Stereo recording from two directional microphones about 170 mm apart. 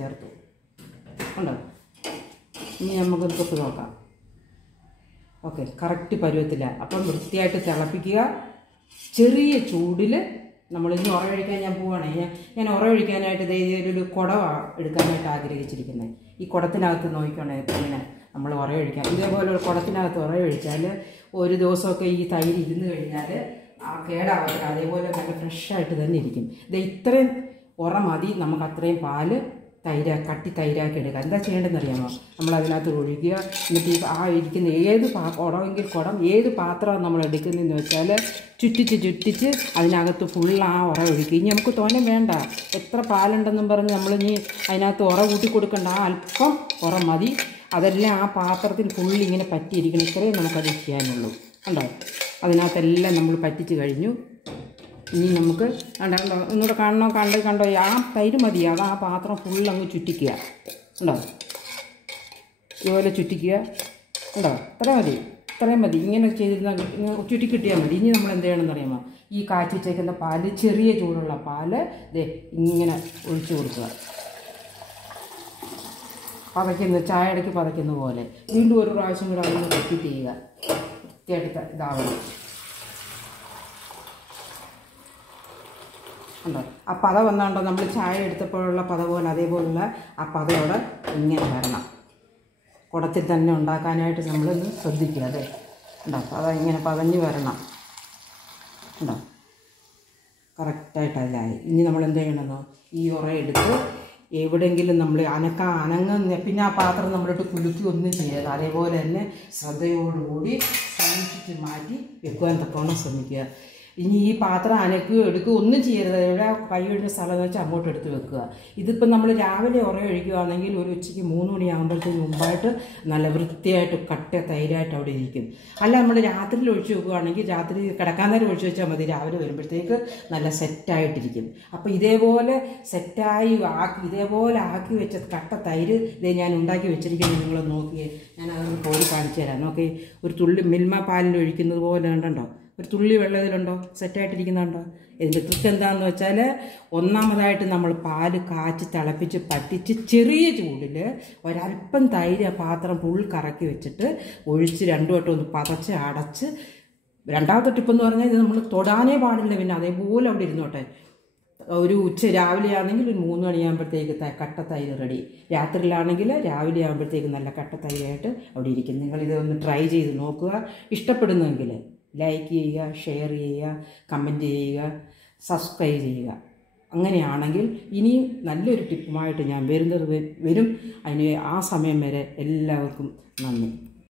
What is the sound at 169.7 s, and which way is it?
A man's voice, 40° left (ahead or behind).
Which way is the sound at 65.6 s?
40° left (ahead or behind).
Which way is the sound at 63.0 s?
45° left (ahead or behind).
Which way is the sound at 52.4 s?
40° left (ahead or behind).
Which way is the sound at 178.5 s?
35° left (ahead or behind).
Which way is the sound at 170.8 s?
35° left (ahead or behind).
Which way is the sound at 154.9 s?
45° left (ahead or behind).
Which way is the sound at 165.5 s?
40° left (ahead or behind).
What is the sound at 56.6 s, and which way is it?
Speech, 45° left (ahead or behind).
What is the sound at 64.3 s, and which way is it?
Dishes, 40° left (ahead or behind).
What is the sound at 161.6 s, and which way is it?
A man's voice, 40° left (ahead or behind).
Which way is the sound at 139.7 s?
50° left (ahead or behind).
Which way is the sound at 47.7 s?
45° left (ahead or behind).